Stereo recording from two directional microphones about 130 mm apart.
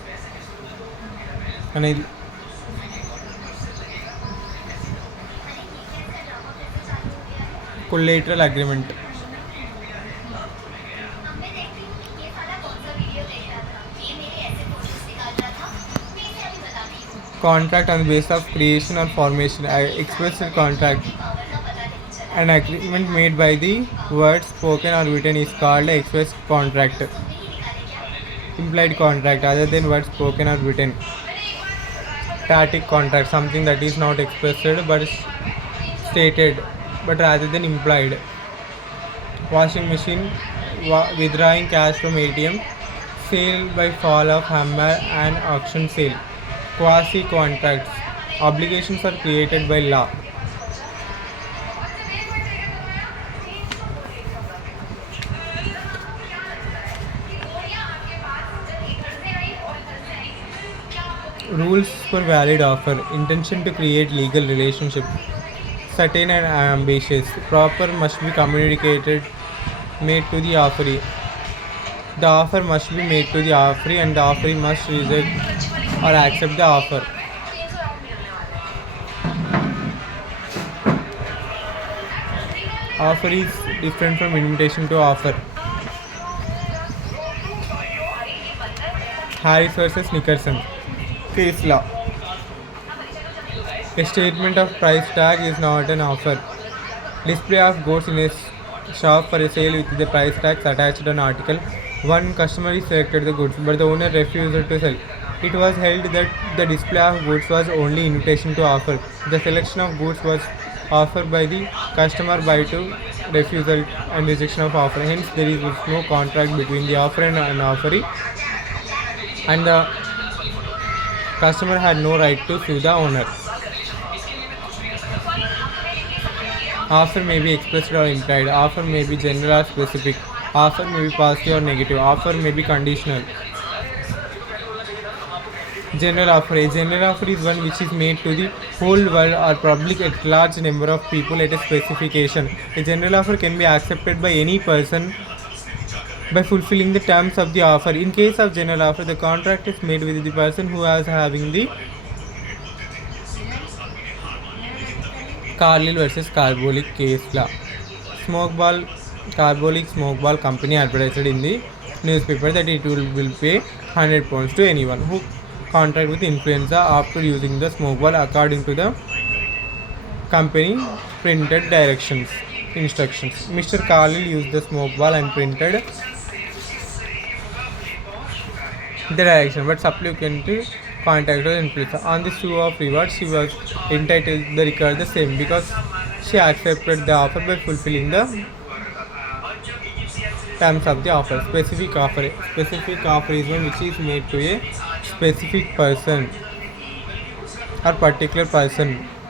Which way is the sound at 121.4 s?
40° right (ahead or behind).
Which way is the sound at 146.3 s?
40° right (ahead or behind).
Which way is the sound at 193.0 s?
55° right (ahead or behind).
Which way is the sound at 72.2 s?
40° right (ahead or behind).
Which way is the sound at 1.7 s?
55° right (ahead or behind).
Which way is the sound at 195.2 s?
35° right (ahead or behind).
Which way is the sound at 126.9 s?
45° right (ahead or behind).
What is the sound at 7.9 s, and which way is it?
Speech, 50° right (ahead or behind).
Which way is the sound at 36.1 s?
45° right (ahead or behind).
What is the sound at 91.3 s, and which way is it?
Speech, 60° right (ahead or behind).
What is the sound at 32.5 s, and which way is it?
Speech, 45° right (ahead or behind).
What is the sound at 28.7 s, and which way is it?
Speech, 40° right (ahead or behind).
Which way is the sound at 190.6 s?
35° right (ahead or behind).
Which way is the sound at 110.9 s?
40° right (ahead or behind).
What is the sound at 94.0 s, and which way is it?
Speech, 40° right (ahead or behind).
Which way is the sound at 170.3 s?
40° right (ahead or behind).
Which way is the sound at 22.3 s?
40° right (ahead or behind).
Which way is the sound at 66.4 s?
40° right (ahead or behind).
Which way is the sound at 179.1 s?
25° right (ahead or behind).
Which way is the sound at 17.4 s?
35° right (ahead or behind).